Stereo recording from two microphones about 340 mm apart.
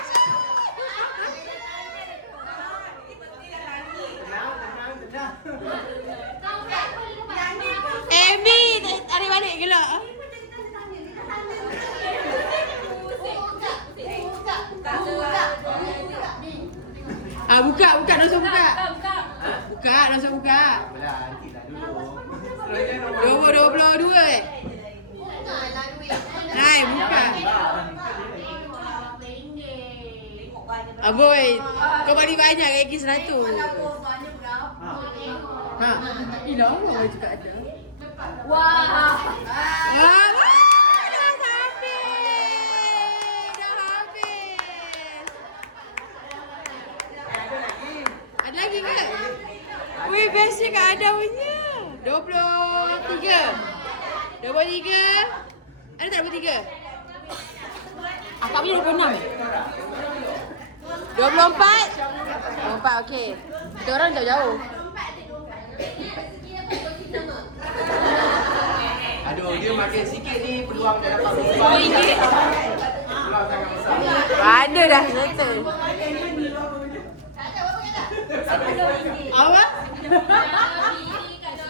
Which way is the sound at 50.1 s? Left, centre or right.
Centre.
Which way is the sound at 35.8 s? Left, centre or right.
Left.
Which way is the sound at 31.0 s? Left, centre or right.
Left.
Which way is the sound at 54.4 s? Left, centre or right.
Centre.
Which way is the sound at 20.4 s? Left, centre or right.
Left.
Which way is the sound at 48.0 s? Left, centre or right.
Left.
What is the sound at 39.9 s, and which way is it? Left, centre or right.
Crowd, left.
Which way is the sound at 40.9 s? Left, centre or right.
Left.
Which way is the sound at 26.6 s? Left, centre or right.
Left.